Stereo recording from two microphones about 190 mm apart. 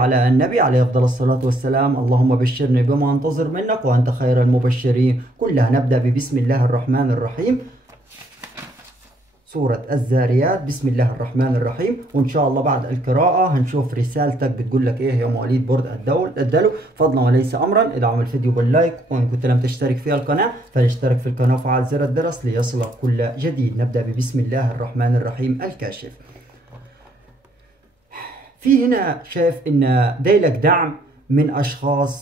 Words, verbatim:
على النبي عليه أفضل الصلاة والسلام. اللهم بشرني بما أنتظر منك وأنت خير المبشرين. كلها نبدأ ببسم الله الرحمن الرحيم. سورة الذاريات، بسم الله الرحمن الرحيم. وإن شاء الله بعد القراءة هنشوف رسالتك بتقول لك إيه يا مواليد برج الدلو. فضلا وليس أمرا ادعم الفيديو باللايك، وإن كنت لم تشترك في القناة فاشترك في القناة وفعل زر الجرس ليصلك كل جديد. نبدأ ببسم الله الرحمن الرحيم. الكاشف. في هنا شايف إن دايلك دعم من أشخاص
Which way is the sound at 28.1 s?
45° right (ahead or behind).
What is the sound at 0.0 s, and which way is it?
Speech, 50° right (ahead or behind).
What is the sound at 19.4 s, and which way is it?
Speech, 55° right (ahead or behind).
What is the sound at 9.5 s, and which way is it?
Speech, 45° right (ahead or behind).